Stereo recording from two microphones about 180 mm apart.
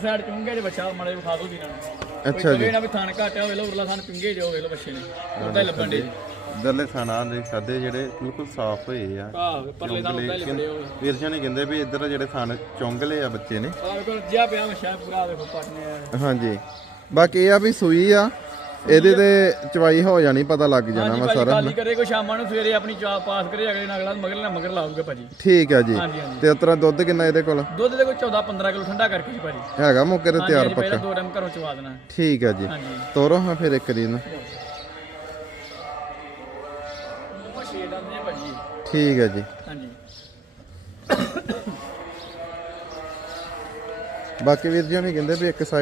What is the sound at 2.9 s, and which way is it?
A man's voice, 90° right.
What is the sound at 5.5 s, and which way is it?
A man's voice, 90° right.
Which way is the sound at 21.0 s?
Centre (ahead or behind).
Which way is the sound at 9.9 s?
35° right (ahead or behind).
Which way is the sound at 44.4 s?
15° right (ahead or behind).